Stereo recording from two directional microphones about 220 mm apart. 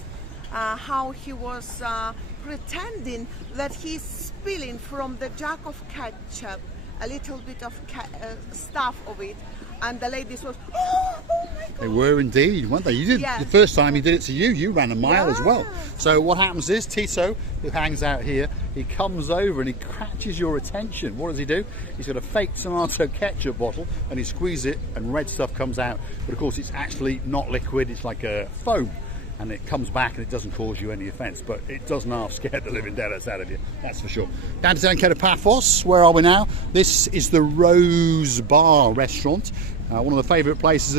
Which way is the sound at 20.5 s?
10° left (ahead or behind).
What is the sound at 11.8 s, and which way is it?
Speech, 60° right (ahead or behind).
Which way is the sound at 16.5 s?
Centre (ahead or behind).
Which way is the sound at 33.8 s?
45° right (ahead or behind).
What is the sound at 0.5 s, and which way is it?
Speech, 5° left (ahead or behind).